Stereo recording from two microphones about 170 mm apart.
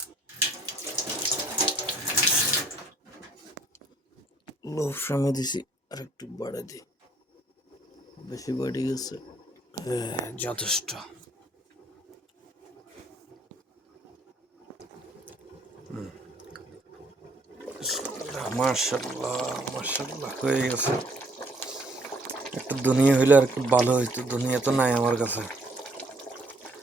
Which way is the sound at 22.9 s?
5° right (ahead or behind).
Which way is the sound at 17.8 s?
Centre (ahead or behind).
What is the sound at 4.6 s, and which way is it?
Speech, 15° left (ahead or behind).